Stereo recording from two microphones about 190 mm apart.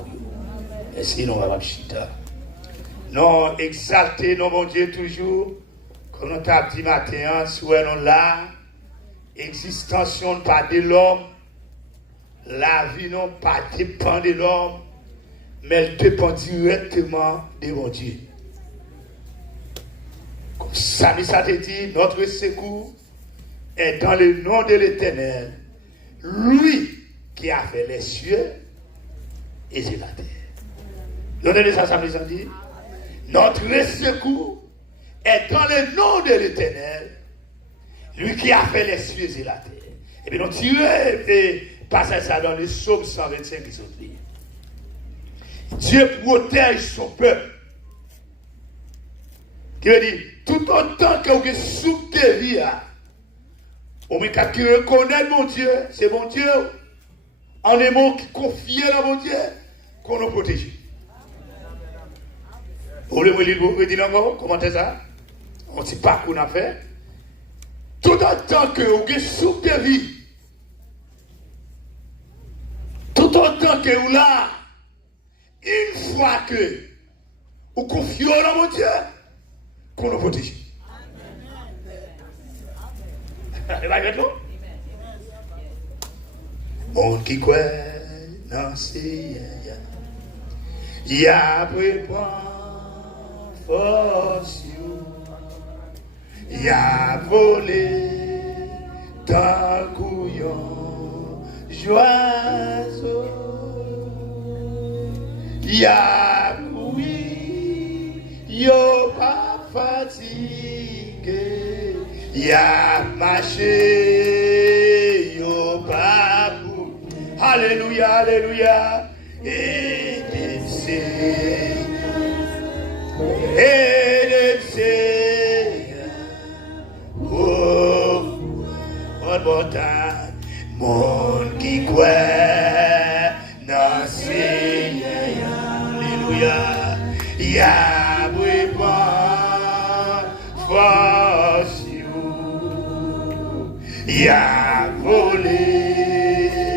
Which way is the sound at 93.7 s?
50° left (ahead or behind).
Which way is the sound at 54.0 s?
50° left (ahead or behind).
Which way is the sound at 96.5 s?
50° left (ahead or behind).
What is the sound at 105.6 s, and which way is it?
Speech, 50° left (ahead or behind).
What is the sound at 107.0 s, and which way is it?
Music, 50° left (ahead or behind).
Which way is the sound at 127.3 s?
45° left (ahead or behind).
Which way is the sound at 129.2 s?
50° left (ahead or behind).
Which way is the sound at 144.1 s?
50° left (ahead or behind).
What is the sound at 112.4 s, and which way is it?
Music, 50° left (ahead or behind).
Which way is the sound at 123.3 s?
50° left (ahead or behind).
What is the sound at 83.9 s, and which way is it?
Music, 50° left (ahead or behind).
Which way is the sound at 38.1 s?
45° left (ahead or behind).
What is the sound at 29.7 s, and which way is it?
A man's voice, 50° left (ahead or behind).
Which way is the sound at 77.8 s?
50° left (ahead or behind).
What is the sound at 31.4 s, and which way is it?
A man's voice, 45° left (ahead or behind).